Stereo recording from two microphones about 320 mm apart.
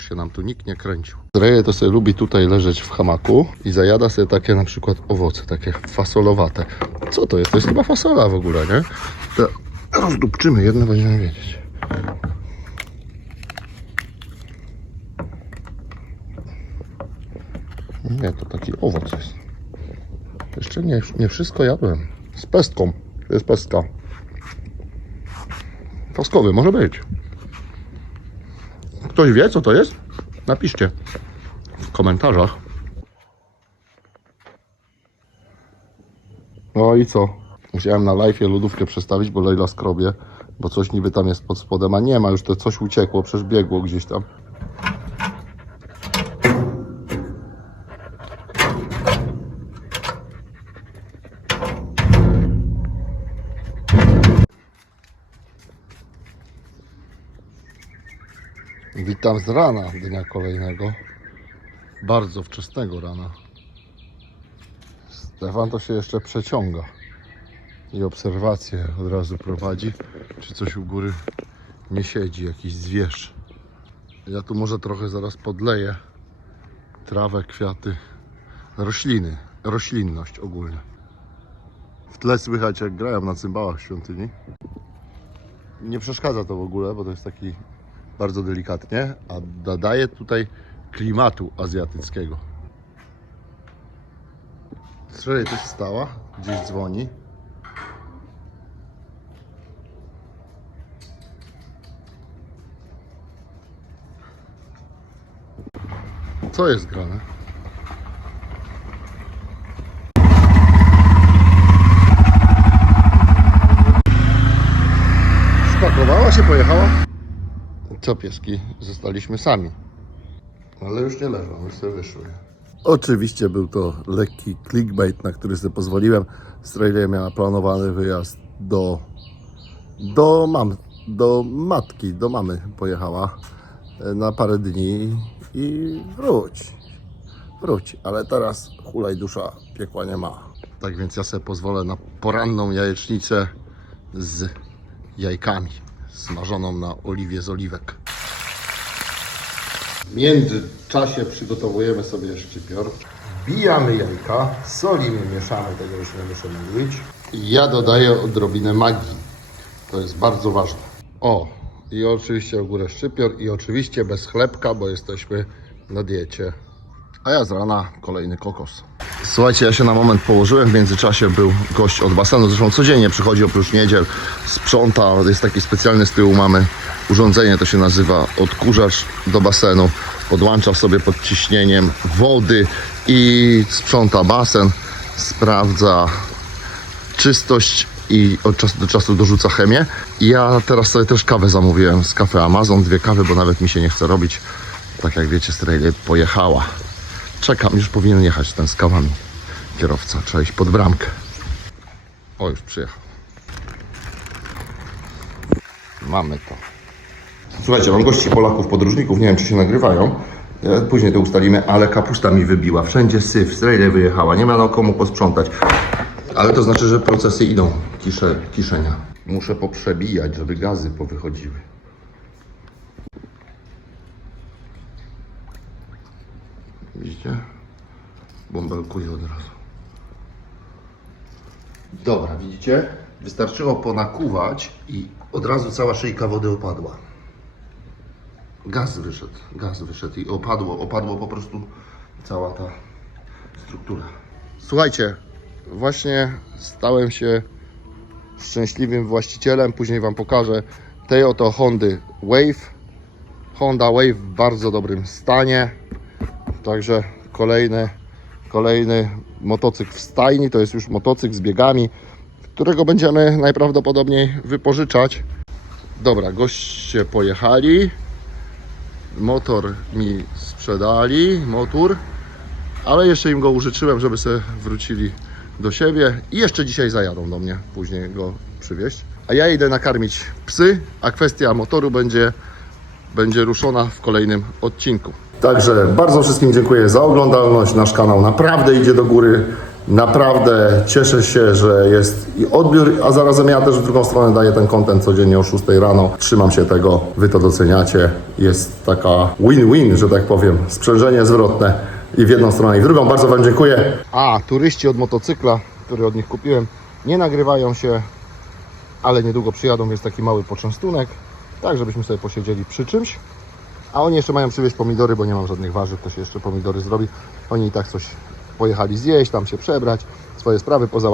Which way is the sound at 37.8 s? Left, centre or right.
Centre.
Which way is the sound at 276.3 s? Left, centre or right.
Centre.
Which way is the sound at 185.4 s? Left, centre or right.
Centre.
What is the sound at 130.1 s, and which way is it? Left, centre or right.
Speech, centre.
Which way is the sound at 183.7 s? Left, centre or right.
Centre.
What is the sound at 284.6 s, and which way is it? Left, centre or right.
Speech, centre.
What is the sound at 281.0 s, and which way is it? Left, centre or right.
Speech, centre.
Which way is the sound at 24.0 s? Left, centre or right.
Centre.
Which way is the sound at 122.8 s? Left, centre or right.
Centre.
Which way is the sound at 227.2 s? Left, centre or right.
Centre.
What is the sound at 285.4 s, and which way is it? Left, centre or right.
A man's voice, centre.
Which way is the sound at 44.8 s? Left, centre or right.
Centre.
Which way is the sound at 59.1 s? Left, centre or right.
Centre.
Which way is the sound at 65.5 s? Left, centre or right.
Centre.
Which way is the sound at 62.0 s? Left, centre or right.
Centre.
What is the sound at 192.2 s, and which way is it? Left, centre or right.
Speech, centre.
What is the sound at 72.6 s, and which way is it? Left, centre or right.
Speech, centre.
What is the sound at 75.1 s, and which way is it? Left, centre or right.
Speech, right.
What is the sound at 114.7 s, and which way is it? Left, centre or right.
Vehicle, centre.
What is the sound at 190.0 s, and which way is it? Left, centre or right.
Speech, right.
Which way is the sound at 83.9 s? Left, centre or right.
Centre.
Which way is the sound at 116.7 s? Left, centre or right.
Centre.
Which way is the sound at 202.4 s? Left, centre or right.
Centre.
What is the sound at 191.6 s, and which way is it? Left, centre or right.
Speech, right.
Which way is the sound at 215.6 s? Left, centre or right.
Centre.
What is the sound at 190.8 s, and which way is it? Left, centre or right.
Speech, centre.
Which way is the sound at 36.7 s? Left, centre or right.
Centre.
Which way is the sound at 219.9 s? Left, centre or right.
Right.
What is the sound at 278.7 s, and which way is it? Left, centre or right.
Speech, centre.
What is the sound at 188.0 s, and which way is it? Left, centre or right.
Speech, right.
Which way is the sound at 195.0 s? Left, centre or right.
Centre.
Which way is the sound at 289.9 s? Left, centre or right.
Centre.